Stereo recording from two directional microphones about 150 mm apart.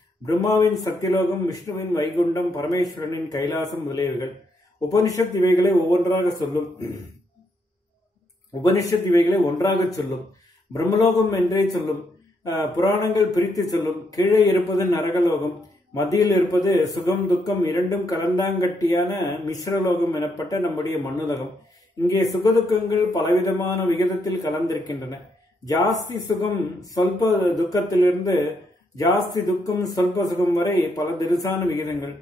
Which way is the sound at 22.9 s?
25° left (ahead or behind).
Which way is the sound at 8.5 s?
20° left (ahead or behind).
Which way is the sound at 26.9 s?
25° left (ahead or behind).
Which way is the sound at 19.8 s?
20° left (ahead or behind).